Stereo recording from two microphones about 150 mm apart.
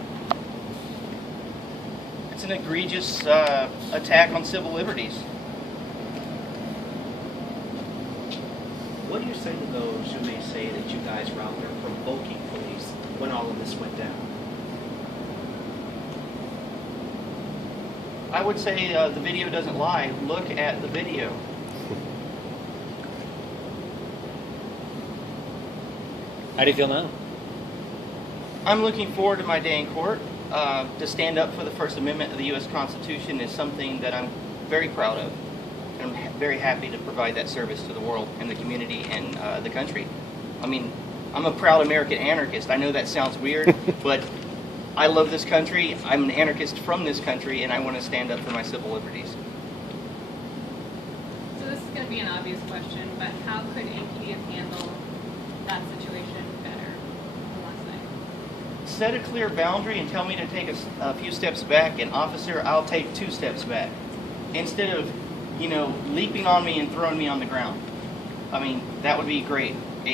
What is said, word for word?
It's an egregious uh, attack on civil liberties. What do you say to those who may say that you guys were out there provoking police when all of this went down? I would say uh, the video doesn't lie. Look at the video. How do you feel now? I'm looking forward to my day in court. Uh, to stand up for the First Amendment of the U S Constitution is something that I'm very proud of. And I'm ha very happy to provide that service to the world and the community and uh, the country. I mean, I'm a proud American anarchist. I know that sounds weird, but I love this country. I'm an anarchist from this country, and I want to stand up for my civil liberties. So this is going to be an obvious question, but how could A P D have handled that situation better than last night? Set a clear boundary and tell me to take a, a few steps back, and officer, I'll take two steps back. Instead of, you know, leaping on me and throwing me on the ground. I mean, that would be great.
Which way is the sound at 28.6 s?
5° right (ahead or behind).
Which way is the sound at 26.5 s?
75° right (ahead or behind).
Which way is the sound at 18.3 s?
5° right (ahead or behind).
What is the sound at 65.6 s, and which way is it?
Speech, 5° left (ahead or behind).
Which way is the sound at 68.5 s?
Centre (ahead or behind).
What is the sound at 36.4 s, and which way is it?
Speech, centre (ahead or behind).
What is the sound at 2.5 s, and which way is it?
Speech, 5° right (ahead or behind).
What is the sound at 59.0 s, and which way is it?
Speech, centre (ahead or behind).